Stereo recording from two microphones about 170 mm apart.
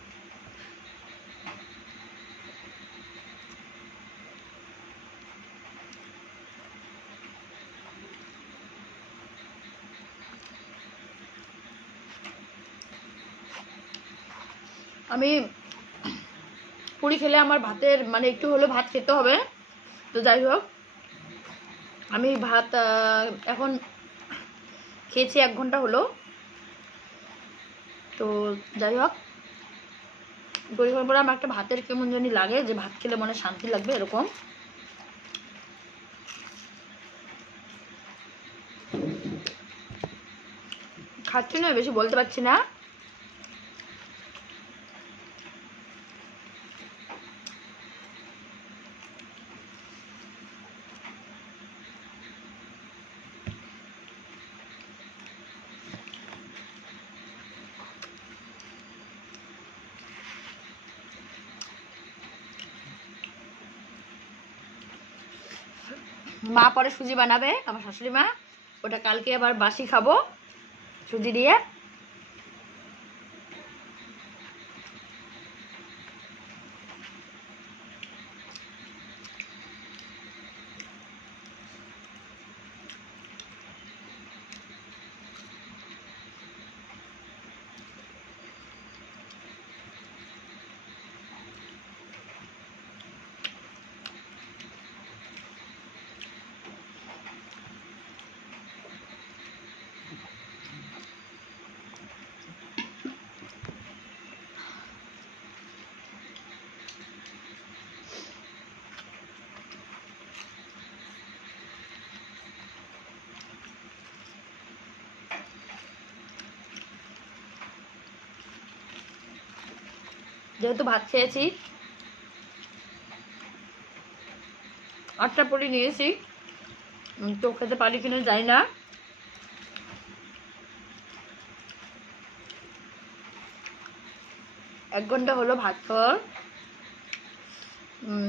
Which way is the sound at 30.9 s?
10° left (ahead or behind).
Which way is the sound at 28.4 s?
15° left (ahead or behind).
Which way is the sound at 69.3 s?
15° left (ahead or behind).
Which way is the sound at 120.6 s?
15° left (ahead or behind).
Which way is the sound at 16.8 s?
15° left (ahead or behind).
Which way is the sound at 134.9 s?
10° left (ahead or behind).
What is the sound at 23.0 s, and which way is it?
Speech, 20° left (ahead or behind).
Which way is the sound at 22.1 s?
10° left (ahead or behind).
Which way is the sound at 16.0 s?
20° left (ahead or behind).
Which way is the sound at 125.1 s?
15° left (ahead or behind).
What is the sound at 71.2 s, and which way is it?
Speech, 15° left (ahead or behind).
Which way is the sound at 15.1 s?
15° left (ahead or behind).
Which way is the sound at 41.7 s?
15° left (ahead or behind).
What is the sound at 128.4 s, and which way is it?
Speech, 10° left (ahead or behind).